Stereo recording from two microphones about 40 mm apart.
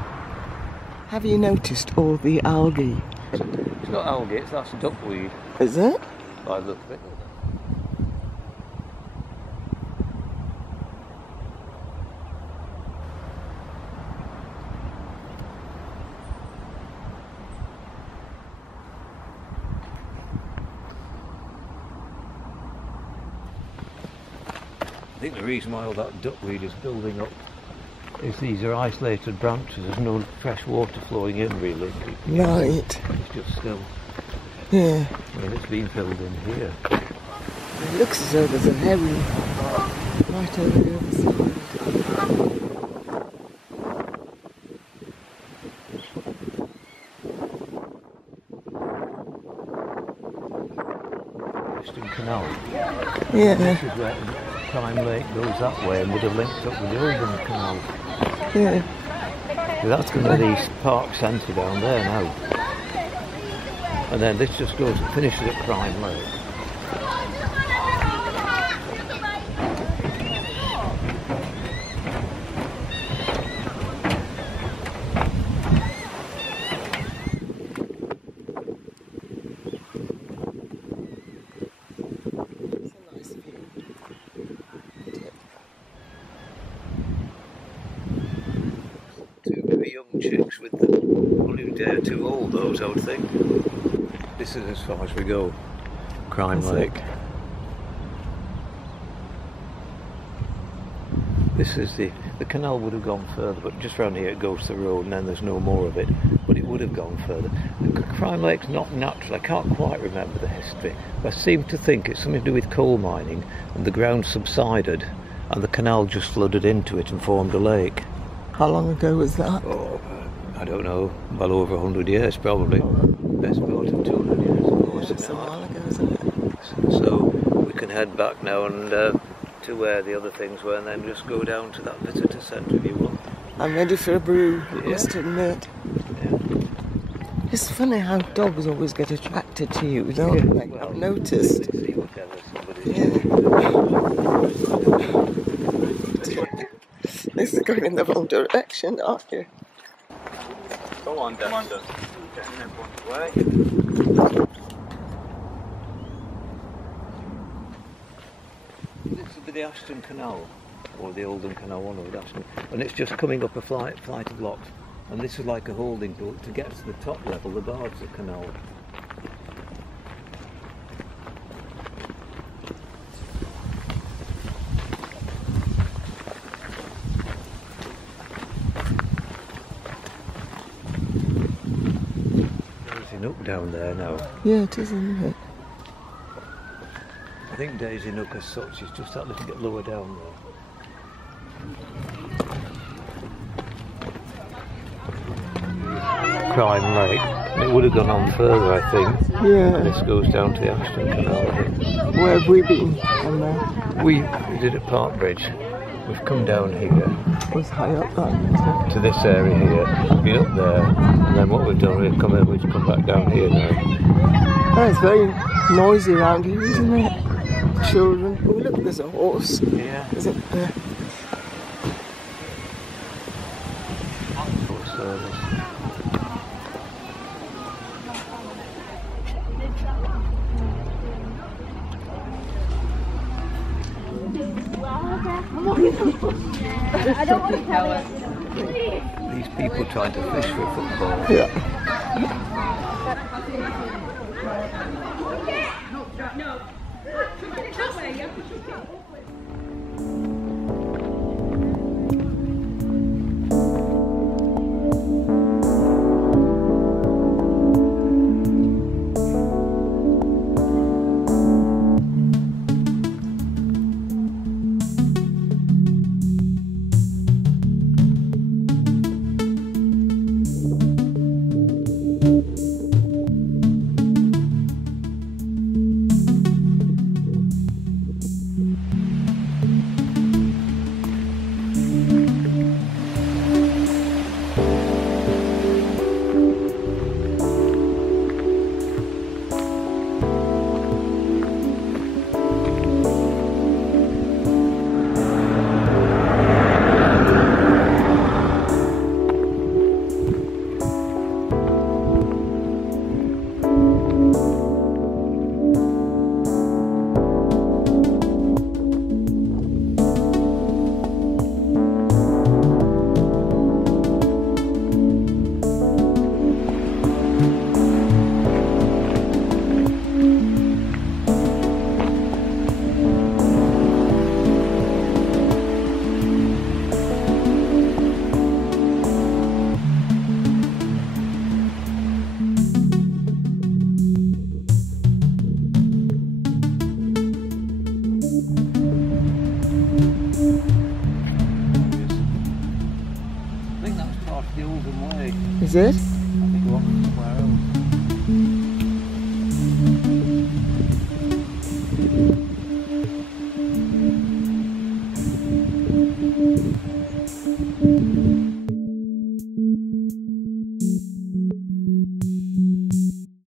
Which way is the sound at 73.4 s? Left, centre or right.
Centre.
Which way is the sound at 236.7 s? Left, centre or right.
Left.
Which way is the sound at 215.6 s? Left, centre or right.
Centre.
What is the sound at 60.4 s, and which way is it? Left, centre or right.
A man's voice, right.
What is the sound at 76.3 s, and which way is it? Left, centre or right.
Cat, left.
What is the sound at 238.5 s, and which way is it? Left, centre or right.
Chatter, right.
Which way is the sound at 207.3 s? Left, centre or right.
Left.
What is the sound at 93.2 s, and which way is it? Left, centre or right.
Speech, right.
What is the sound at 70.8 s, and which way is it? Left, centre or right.
Vehicle, centre.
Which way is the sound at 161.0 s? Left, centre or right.
Left.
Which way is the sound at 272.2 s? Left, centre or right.
Centre.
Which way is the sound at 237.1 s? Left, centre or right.
Left.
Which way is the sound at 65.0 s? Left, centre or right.
Centre.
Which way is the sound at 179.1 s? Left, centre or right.
Left.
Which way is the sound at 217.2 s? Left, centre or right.
Left.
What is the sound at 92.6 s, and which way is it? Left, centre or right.
Speech, centre.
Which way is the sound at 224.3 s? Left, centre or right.
Left.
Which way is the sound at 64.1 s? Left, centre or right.
Right.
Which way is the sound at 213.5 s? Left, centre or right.
Centre.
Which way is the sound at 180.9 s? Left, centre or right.
Left.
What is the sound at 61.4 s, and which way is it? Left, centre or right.
Speech, centre.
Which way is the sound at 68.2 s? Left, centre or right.
Centre.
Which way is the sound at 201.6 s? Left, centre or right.
Left.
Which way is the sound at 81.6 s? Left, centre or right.
Right.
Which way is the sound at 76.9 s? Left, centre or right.
Centre.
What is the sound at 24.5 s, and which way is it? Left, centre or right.
Run, centre.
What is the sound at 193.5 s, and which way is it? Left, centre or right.
Run, centre.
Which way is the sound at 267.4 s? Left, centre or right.
Centre.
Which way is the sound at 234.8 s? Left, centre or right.
Centre.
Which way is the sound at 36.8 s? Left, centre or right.
Centre.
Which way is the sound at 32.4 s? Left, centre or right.
Centre.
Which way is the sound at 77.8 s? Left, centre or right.
Right.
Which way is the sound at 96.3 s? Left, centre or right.
Right.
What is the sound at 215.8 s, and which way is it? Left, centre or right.
Speech, centre.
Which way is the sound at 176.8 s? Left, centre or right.
Centre.